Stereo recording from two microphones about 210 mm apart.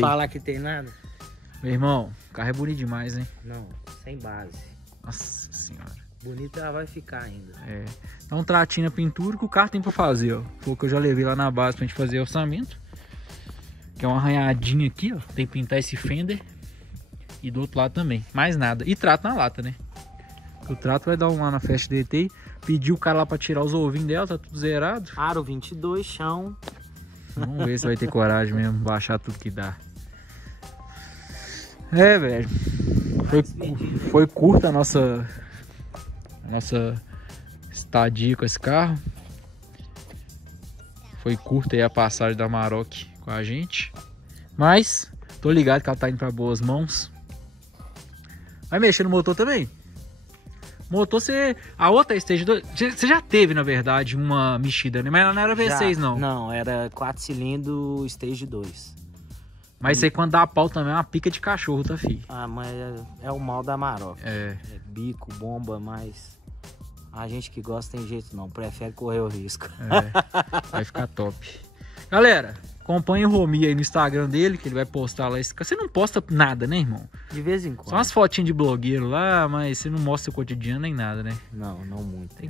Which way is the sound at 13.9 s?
Centre (ahead or behind).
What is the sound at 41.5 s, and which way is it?
Speech, 5° left (ahead or behind).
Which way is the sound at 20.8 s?
15° right (ahead or behind).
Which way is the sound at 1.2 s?
5° right (ahead or behind).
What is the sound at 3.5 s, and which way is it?
Speech, 45° right (ahead or behind).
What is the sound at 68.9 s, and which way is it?
Speech, 15° right (ahead or behind).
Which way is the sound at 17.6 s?
Centre (ahead or behind).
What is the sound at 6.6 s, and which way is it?
Speech, 50° right (ahead or behind).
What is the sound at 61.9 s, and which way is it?
Speech, 5° right (ahead or behind).